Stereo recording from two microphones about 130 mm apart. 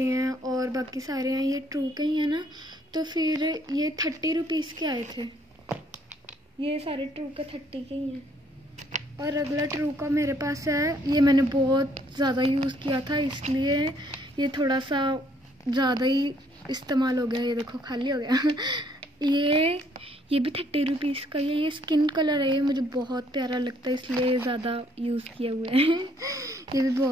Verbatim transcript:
हैं और बाकी सारे हैं, ये ट्रू के ही है ना, तो फिर ये थर्टी रुपीज़ के आए थे। ये सारे ट्रू के थर्टी के ही हैं। और अगला ट्रू का मेरे पास है, ये मैंने बहुत ज़्यादा यूज़ किया था इसलिए ये थोड़ा सा ज़्यादा ही इस्तेमाल हो गया। ये देखो खाली हो गया। ये ये भी थर्टी रुपीज़ का ये ये स्किन कलर है, ये मुझे बहुत प्यारा लगता है इसलिए ज़्यादा यूज़ किया हुआ है। ये भी बहुत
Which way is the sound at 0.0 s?
25° right (ahead or behind).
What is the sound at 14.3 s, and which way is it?
A woman's voice, 35° right (ahead or behind).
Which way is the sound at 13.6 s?
30° right (ahead or behind).